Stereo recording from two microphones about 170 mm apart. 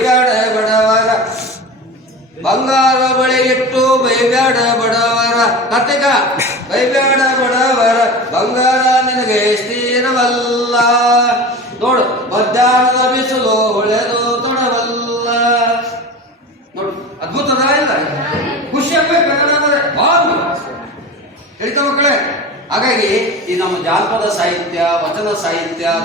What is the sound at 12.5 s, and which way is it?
Mantra, 20° right (ahead or behind).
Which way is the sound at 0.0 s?
Centre (ahead or behind).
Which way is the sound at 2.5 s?
Centre (ahead or behind).